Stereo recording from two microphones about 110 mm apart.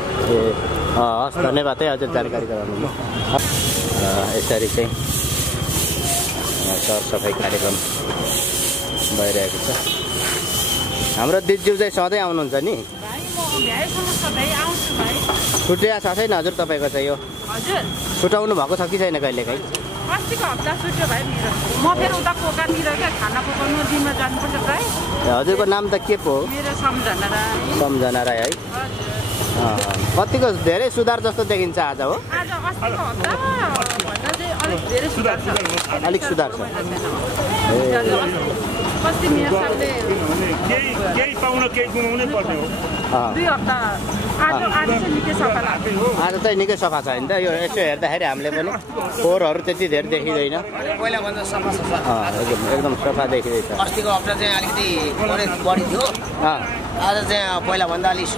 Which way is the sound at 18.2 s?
25° left (ahead or behind).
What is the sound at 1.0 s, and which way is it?
A man's voice, 15° left (ahead or behind).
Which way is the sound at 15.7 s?
30° left (ahead or behind).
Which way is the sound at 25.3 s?
25° left (ahead or behind).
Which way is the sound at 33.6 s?
5° right (ahead or behind).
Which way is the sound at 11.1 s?
20° left (ahead or behind).